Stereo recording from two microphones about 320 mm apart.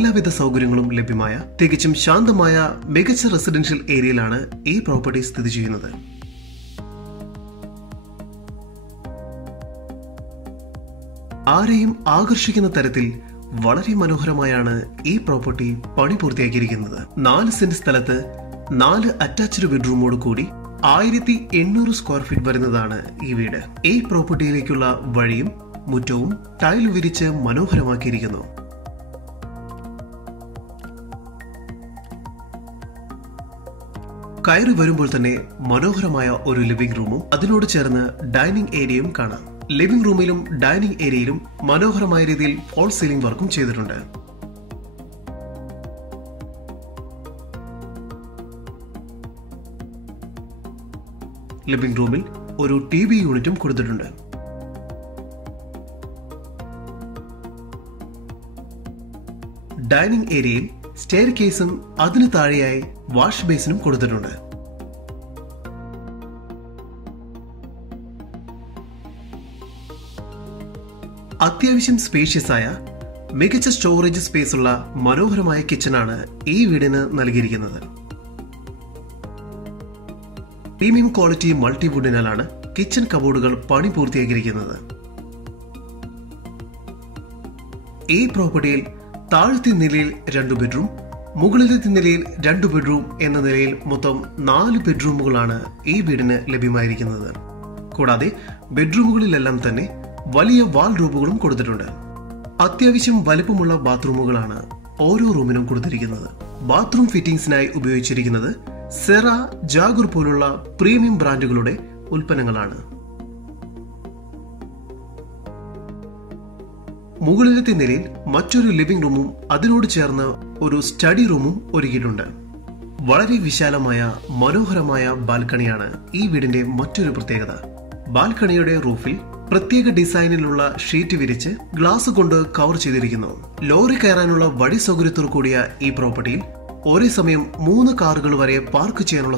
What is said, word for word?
എല്ലാവിധ സൗകര്യങ്ങളും ലഭ്യമായ തികച്ചും ശാന്തമായ മികച്ച റെസിഡൻഷ്യൽ ഏരിയയിലാണ് ഈ പ്രോപ്പർട്ടി സ്ഥിതി ചെയ്യുന്നത്. ആരെയും ആകർഷിക്കുന്ന തരത്തിൽ വളരെ മനോഹരമായാണ് ഈ പ്രോപ്പർട്ടി പണി പൂർത്തിയാക്കിയിരിക്കുന്നത്. നാല് സെന്റ് സ്ഥലത്ത് നാല് അറ്റാച്ച്ഡ് ബെഡ്റൂമോട് കൂടി ആയിരത്തി എണ്ണൂറ് സ്ക്വയർ ഫീറ്റ് വരുന്നതാണ് ഈ വീട്. ഈ പ്രോപ്പർട്ടിയിലേക്കുള്ള വഴിയും മുറ്റവും ടൈൽ വിരിച്ച് മനോഹരമാക്കിയിരിക്കുന്നു. കയറി വരുമ്പോൾ തന്നെ മനോഹരമായ ഒരു ലിവിംഗ് റൂമും അതിനോട് ചേർന്ന് ഡൈനിങ് ഏരിയയും കാണാം. ലിവിംഗ് റൂമിലും ഡൈനിങ് ഏരിയയിലും മനോഹരമായ രീതിയിൽ ഫോൾ സീലിംഗ് വർക്കും ചെയ്തിട്ടുണ്ട്. ലിവിംഗ് റൂമിൽ ഒരു ടി വി യൂണിറ്റും കൊടുത്തിട്ടുണ്ട്. ഡൈനിങ് ഏരിയയിൽ സ്റ്റെയർ കേസും അതിനു താഴെയായി വാഷ് ബേസിനും കൊടുത്തിട്ടുണ്ട്. അത്യാവശ്യം സ്പേഷ്യസ് ആയ മികച്ച സ്റ്റോറേജ് സ്പേസ് ഉള്ള മനോഹരമായ കിച്ചണാണ് ഈ വീടിന് നൽകിയിരിക്കുന്നത്. പ്രീമിയം ക്വാളിറ്റി മൾട്ടിവുഡിനാലാണ് കിച്ചൺ കബോർഡുകൾ പണി പൂർത്തിയാക്കിയിരിക്കുന്നത്. ഈ പ്രോപ്പർട്ടിയിൽ താഴത്തെ നിലയിൽ രണ്ടു ബെഡ്റൂം, മുകളിലത്തെ നിലയിൽ രണ്ടു ബെഡ്റൂം എന്ന നിലയിൽ മൊത്തം നാല് ബെഡ്റൂമുകളാണ് ഈ വീടിന് ലഭ്യമായിരിക്കുന്നത്. കൂടാതെ ബെഡ്റൂമുകളിലെല്ലാം തന്നെ വലിയ വാൾഡ്രോബുകളും കൊടുത്തിട്ടുണ്ട്. അത്യാവശ്യം വലിപ്പമുള്ള ബാത്റൂമുകളാണ് ഓരോ റൂമിനും കൊടുത്തിരിക്കുന്നത്. ബാത്റൂം ഫിറ്റിംഗ്സിനായി ഉപയോഗിച്ചിരിക്കുന്നത് സെറ, ജാഗുർ പോലുള്ള പ്രീമിയം ബ്രാൻഡുകളുടെ ഉൽപ്പന്നങ്ങളാണ്. മുകളിലത്തെ നിലയിൽ മറ്റൊരു ലിവിംഗ് റൂമും അതിനോട് ചേർന്ന് ഒരു സ്റ്റഡി റൂമും ഒരുക്കിയിട്ടുണ്ട്. വളരെ വിശാലമായ മനോഹരമായ ബാൽക്കണിയാണ് ഈ വീടിന്റെ മറ്റൊരു പ്രത്യേകത. ബാൽക്കണിയുടെ റൂഫിൽ പ്രത്യേക ഡിസൈനിലുള്ള ഷീറ്റ് വിരിച്ച് ഗ്ലാസ് കൊണ്ട് കവർ ചെയ്തിരിക്കുന്നു. ലോറി കയറാനുള്ള വഴി സൗകര്യത്തോടു കൂടിയ ഈ പ്രോപ്പർട്ടിയിൽ ഒരേ സമയം മൂന്ന് കാറുകൾ വരെ പാർക്ക് ചെയ്യാനുള്ള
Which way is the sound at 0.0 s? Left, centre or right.
Right.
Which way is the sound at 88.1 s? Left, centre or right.
Right.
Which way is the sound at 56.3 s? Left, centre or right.
Centre.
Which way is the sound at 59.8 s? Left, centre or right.
Right.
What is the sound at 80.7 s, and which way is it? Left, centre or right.
Speech, right.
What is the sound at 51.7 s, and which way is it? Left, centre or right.
Speech, right.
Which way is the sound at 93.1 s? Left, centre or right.
Right.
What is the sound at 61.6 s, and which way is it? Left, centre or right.
Speech, right.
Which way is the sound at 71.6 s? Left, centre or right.
Right.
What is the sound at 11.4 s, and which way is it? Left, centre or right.
A man's voice, right.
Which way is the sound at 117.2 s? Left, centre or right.
Right.